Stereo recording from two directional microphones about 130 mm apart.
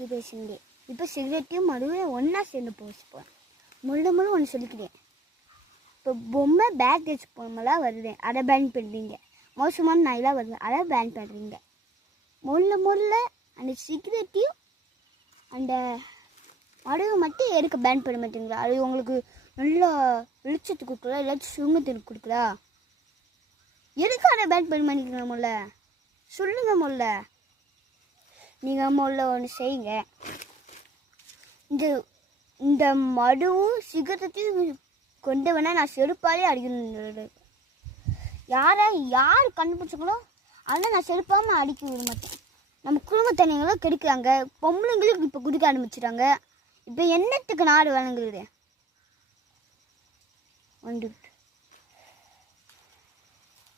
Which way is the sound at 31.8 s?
30° right (ahead or behind).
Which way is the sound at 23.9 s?
25° right (ahead or behind).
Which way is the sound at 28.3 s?
15° right (ahead or behind).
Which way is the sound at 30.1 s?
85° left.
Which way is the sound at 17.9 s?
30° right (ahead or behind).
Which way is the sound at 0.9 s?
25° right (ahead or behind).